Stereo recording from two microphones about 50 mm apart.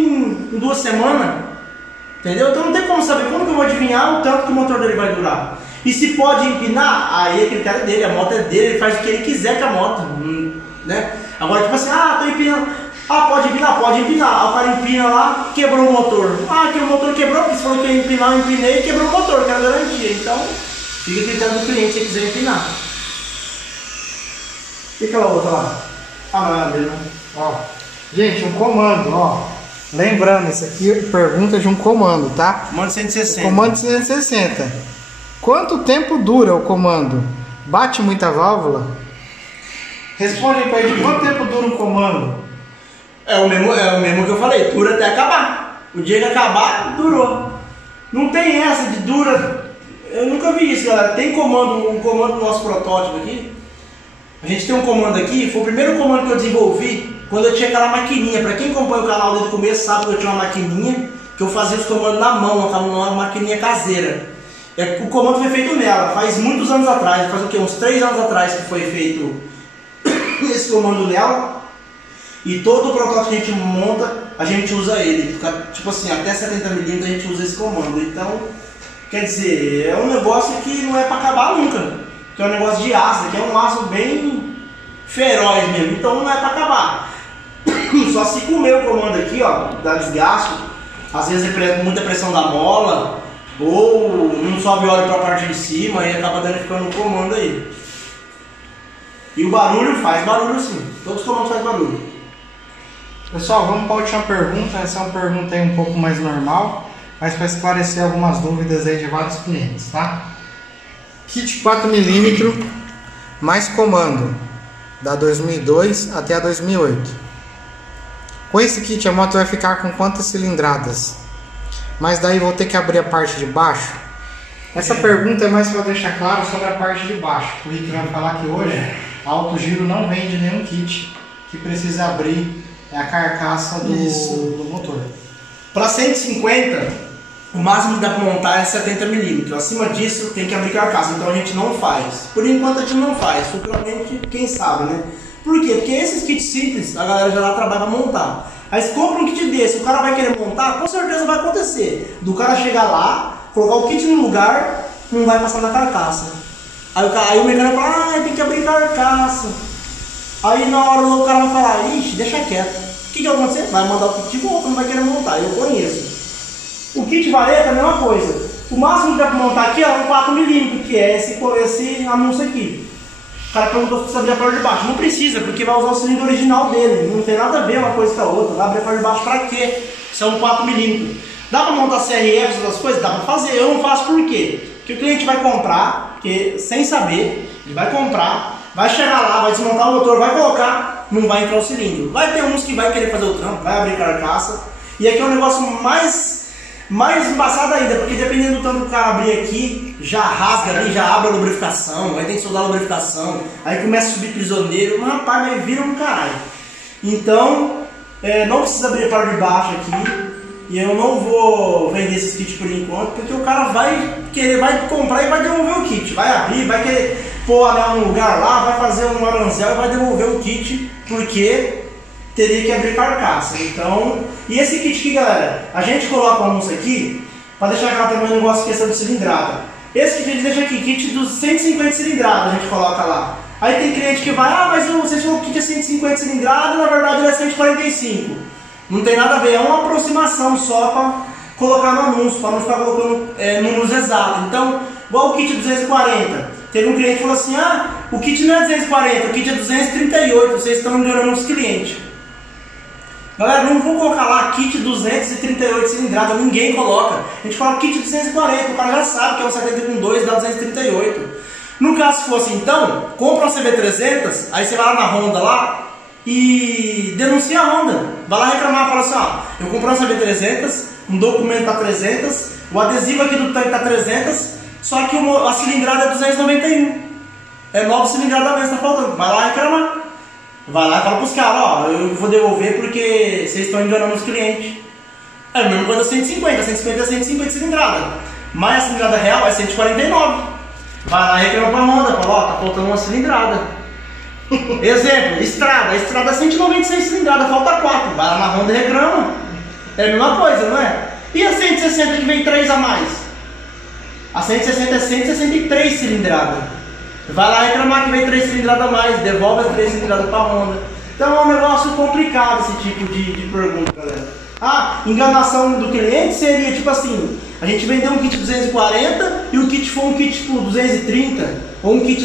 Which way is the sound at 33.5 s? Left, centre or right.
Centre.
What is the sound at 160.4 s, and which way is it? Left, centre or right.
A woman's voice, left.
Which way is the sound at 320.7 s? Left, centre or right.
Left.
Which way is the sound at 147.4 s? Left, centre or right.
Left.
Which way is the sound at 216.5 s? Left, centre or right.
Centre.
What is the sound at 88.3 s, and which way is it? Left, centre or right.
A man's voice, centre.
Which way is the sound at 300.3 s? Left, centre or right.
Left.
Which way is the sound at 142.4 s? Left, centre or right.
Centre.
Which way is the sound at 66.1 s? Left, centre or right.
Centre.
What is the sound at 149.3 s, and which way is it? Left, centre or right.
A woman's voice, left.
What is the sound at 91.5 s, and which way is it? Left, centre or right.
A man's voice, centre.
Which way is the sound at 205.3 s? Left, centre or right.
Centre.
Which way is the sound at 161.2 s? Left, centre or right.
Left.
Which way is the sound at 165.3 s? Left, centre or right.
Left.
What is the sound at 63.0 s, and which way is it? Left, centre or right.
A man's voice, centre.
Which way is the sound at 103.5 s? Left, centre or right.
Centre.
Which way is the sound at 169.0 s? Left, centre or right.
Left.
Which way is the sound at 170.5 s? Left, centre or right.
Left.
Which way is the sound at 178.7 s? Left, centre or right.
Left.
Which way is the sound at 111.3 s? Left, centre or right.
Centre.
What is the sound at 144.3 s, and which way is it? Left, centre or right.
A woman's voice, left.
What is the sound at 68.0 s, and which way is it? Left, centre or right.
A man's voice, centre.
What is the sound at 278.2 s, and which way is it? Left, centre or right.
A man's voice, centre.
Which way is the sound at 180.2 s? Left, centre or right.
Centre.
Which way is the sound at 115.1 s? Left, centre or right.
Centre.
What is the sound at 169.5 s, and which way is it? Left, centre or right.
A man's voice, centre.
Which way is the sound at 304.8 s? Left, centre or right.
Left.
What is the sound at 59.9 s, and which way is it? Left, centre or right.
Speech, centre.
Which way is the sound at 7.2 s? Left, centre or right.
Centre.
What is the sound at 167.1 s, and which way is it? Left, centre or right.
A man's voice, left.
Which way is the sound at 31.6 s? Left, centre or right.
Centre.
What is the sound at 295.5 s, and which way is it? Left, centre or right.
A woman's voice, centre.